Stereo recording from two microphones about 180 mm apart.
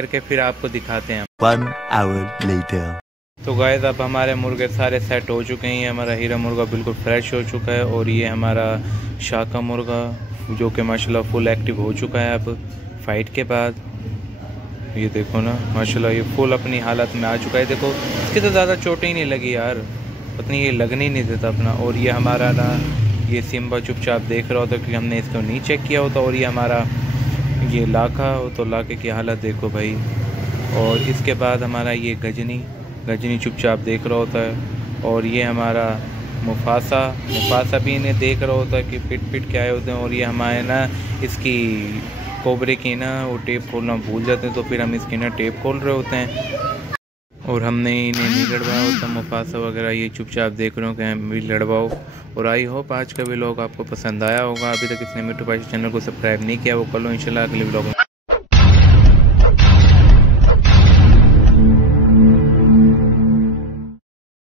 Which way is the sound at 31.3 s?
5° right (ahead or behind).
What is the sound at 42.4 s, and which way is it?
Speech, centre (ahead or behind).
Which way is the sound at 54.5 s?
Centre (ahead or behind).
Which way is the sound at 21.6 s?
5° right (ahead or behind).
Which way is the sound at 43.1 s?
Centre (ahead or behind).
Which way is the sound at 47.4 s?
15° right (ahead or behind).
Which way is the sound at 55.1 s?
15° right (ahead or behind).